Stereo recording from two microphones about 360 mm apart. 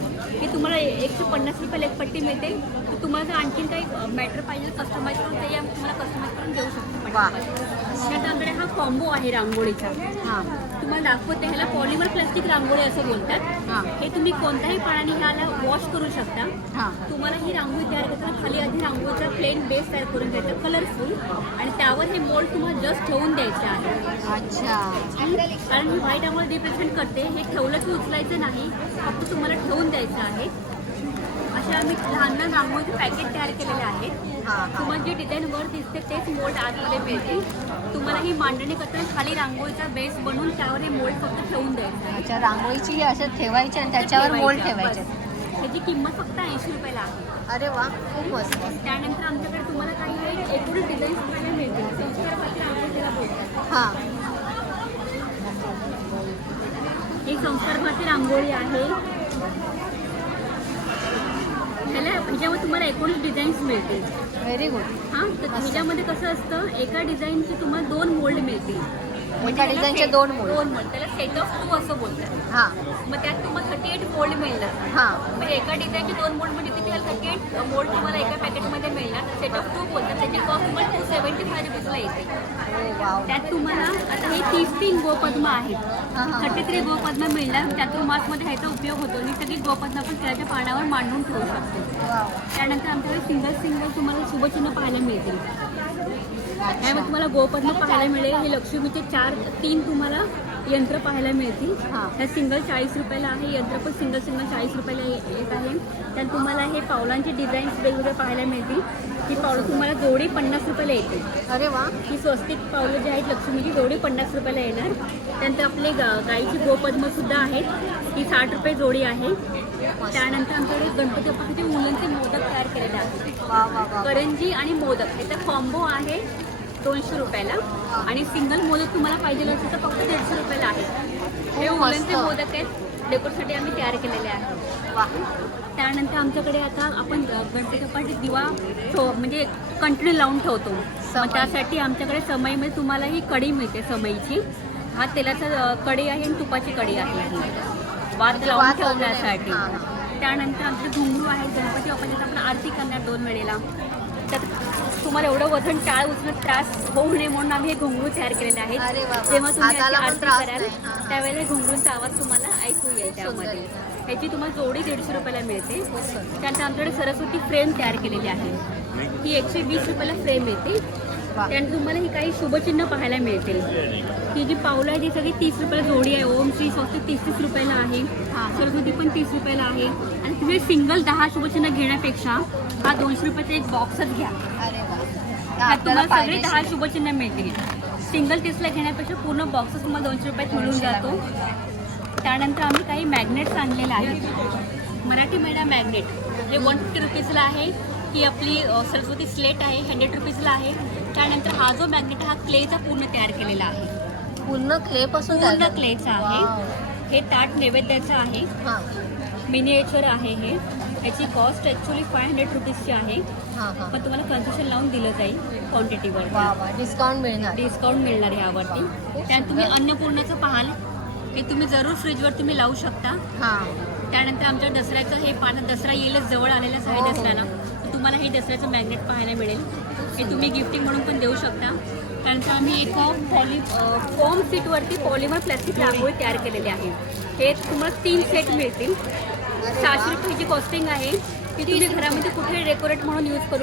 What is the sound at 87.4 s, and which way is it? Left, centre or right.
A woman's voice, centre.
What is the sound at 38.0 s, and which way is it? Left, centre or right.
A woman's voice, centre.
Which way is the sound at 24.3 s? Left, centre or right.
Centre.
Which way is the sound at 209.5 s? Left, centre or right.
Centre.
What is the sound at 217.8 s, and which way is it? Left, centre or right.
A woman's voice, centre.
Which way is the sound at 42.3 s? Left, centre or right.
Centre.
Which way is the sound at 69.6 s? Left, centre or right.
Centre.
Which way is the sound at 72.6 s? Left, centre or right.
Centre.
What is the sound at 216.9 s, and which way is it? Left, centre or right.
A woman's voice, centre.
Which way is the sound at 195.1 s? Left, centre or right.
Centre.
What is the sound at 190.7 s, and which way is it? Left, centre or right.
Speech, centre.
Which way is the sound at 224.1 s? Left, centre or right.
Centre.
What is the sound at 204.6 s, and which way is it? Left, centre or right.
A woman's voice, centre.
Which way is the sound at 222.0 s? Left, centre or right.
Centre.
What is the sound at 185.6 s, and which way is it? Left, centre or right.
A woman's voice, centre.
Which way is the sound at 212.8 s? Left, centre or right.
Centre.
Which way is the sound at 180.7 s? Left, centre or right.
Centre.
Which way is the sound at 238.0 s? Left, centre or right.
Centre.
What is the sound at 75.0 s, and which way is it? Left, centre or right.
A woman's voice, centre.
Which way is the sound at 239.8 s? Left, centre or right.
Centre.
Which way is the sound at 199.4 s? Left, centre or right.
Centre.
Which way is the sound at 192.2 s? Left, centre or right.
Centre.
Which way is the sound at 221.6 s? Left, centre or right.
Centre.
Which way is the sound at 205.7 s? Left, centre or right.
Centre.